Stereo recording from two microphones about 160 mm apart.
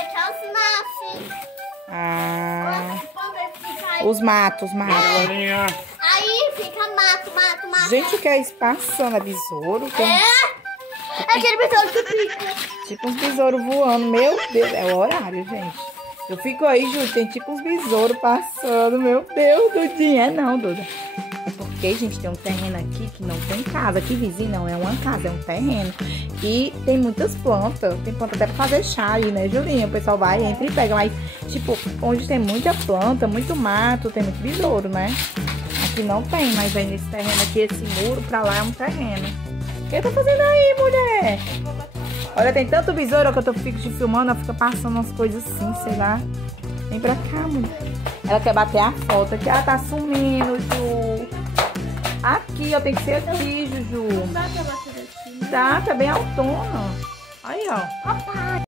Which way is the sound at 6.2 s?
20° left (ahead or behind).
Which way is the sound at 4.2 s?
15° right (ahead or behind).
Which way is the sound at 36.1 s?
15° right (ahead or behind).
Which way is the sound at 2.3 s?
20° right (ahead or behind).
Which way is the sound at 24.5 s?
25° right (ahead or behind).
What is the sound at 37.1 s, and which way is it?
Speech, centre (ahead or behind).